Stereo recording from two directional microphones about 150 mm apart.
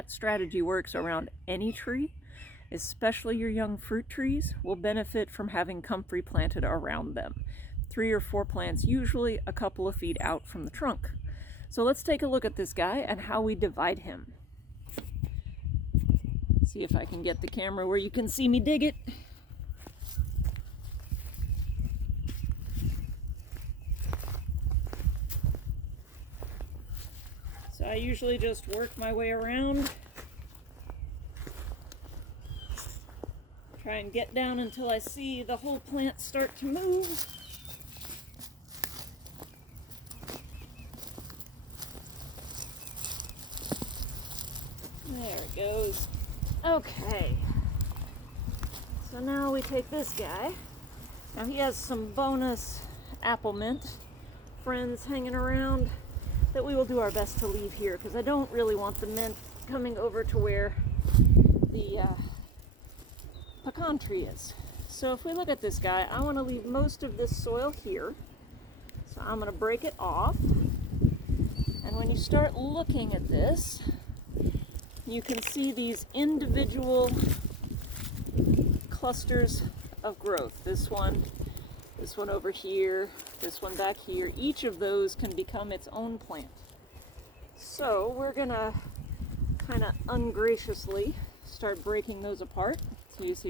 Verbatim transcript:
strategy works around any tree, especially your young fruit trees will benefit from having comfrey planted around them. Three or four plants, usually a couple of feet out from the trunk. So let's take a look at this guy and how we divide him. See if I can get the camera where you can see me dig it. So I usually just work my way around. Try and get down until I see the whole plant start to move. There it goes. Okay. So now we take this guy. Now he has some bonus apple mint friends hanging around that we will do our best to leave here, because I don't really want the mint coming over to where the uh, pecan tree is. So if we look at this guy, I want to leave most of this soil here. So I'm going to break it off. And when you start looking at this, you can see these individual clusters of growth. This one, this one over here, this one back here. Each of those can become its own plant. So we're gonna kind of ungraciously start breaking those apart. So you see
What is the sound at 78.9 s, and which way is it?
Speech, 25° left (ahead or behind).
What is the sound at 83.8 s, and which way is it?
Speech, 25° left (ahead or behind).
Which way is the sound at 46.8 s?
25° left (ahead or behind).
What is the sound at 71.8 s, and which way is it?
Speech, 25° left (ahead or behind).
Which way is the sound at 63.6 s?
30° left (ahead or behind).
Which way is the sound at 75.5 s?
25° left (ahead or behind).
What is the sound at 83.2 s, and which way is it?
Pigeon, 10° left (ahead or behind).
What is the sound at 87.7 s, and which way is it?
Speech, 20° left (ahead or behind).